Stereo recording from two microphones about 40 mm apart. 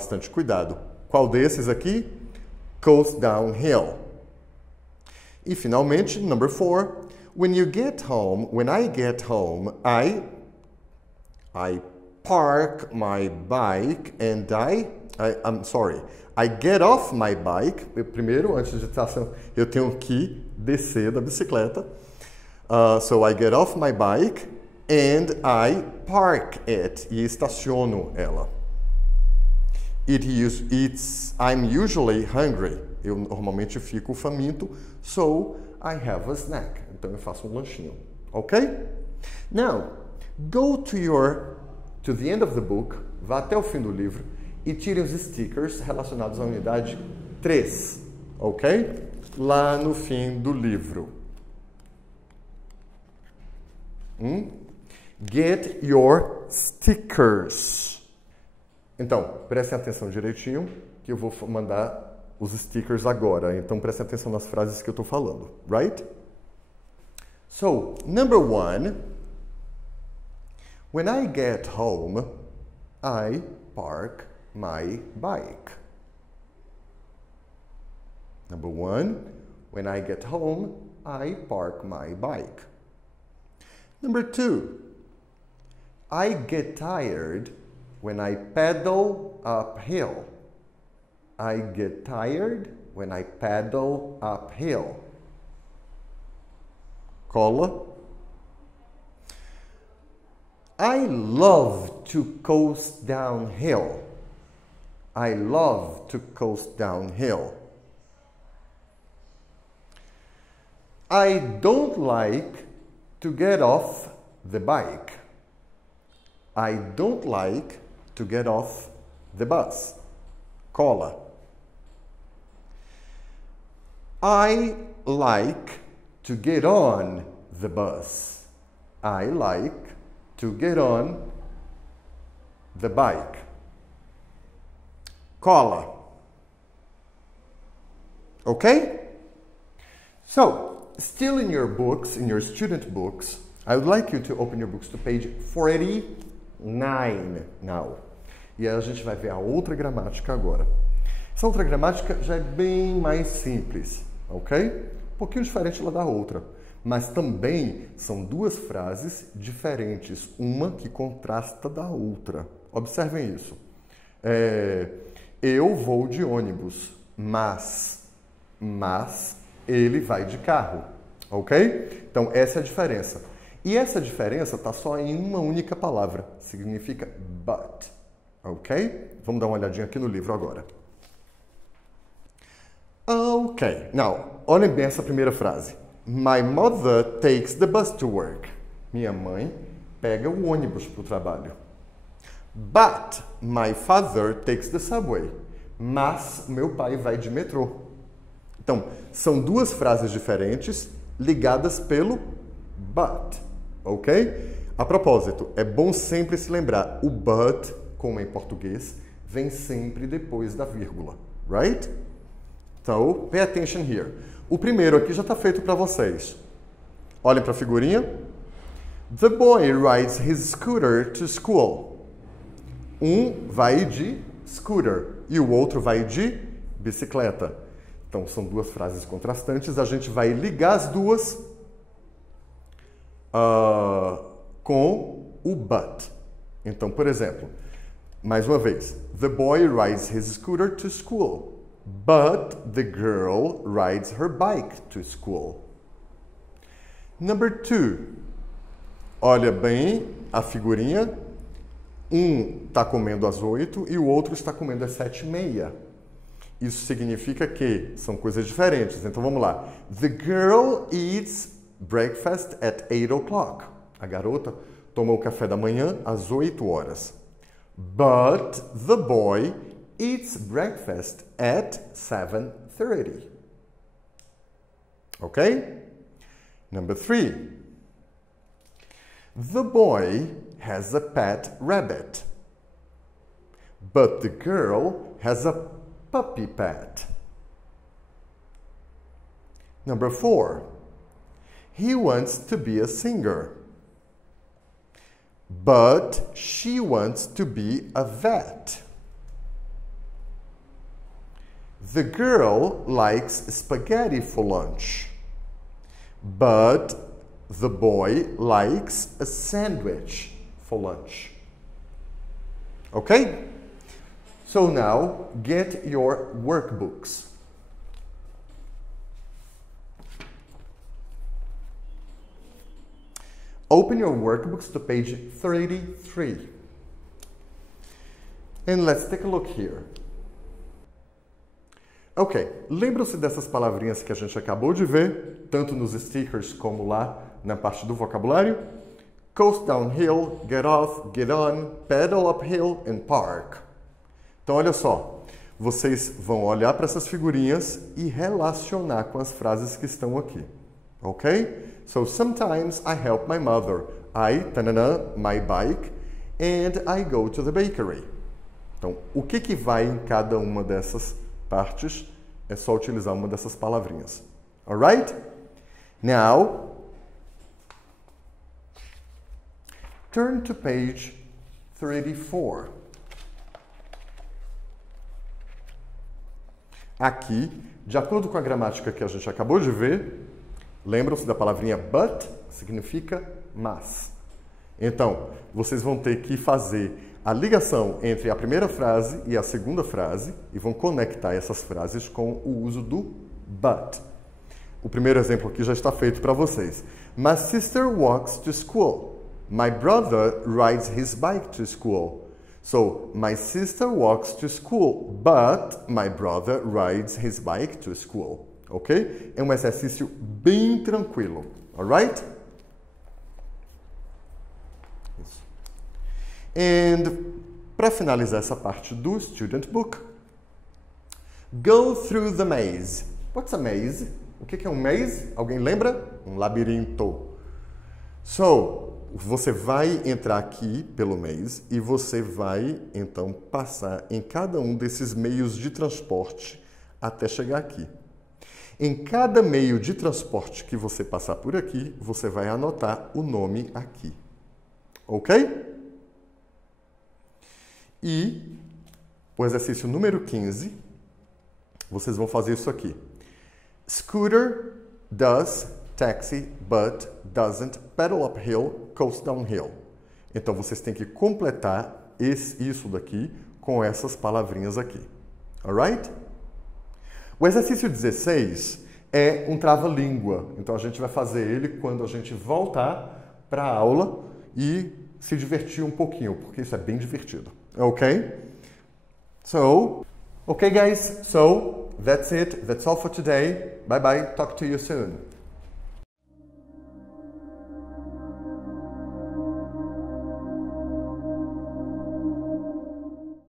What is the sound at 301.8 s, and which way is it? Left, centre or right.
Speech, left.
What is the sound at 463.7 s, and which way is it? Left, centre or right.
A man's voice, centre.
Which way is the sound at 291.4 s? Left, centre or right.
Left.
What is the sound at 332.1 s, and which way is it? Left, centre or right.
A man's voice, left.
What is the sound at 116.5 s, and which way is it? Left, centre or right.
A man's voice, left.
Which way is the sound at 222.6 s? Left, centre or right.
Left.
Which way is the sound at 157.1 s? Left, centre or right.
Left.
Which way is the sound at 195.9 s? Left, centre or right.
Centre.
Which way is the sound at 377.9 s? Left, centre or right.
Left.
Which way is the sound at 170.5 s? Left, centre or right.
Left.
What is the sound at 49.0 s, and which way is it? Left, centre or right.
A man's voice, left.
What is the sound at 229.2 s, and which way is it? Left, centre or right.
A man's voice, left.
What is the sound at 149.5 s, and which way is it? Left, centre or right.
Speech, left.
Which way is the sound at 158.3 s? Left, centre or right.
Left.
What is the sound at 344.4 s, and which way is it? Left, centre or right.
A man's voice, left.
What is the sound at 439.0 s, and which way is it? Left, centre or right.
A man's voice, left.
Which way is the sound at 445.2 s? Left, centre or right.
Left.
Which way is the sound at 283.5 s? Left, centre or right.
Left.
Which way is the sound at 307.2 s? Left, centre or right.
Left.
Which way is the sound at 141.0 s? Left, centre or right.
Left.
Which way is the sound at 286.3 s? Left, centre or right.
Left.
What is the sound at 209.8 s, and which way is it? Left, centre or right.
A man's voice, centre.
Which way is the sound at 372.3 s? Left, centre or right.
Left.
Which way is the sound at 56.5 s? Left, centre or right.
Left.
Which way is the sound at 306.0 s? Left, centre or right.
Left.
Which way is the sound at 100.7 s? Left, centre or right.
Centre.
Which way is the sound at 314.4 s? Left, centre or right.
Left.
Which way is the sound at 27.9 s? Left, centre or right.
Left.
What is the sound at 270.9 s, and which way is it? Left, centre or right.
A man's voice, left.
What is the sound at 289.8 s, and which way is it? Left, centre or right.
Speech, left.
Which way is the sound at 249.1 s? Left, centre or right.
Left.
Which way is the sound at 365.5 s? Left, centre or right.
Left.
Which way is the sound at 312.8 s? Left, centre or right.
Left.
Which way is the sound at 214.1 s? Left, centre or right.
Left.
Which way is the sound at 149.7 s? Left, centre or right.
Left.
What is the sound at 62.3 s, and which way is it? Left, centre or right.
A man's voice, left.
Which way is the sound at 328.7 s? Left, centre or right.
Left.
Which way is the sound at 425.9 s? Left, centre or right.
Centre.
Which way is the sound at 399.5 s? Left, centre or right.
Left.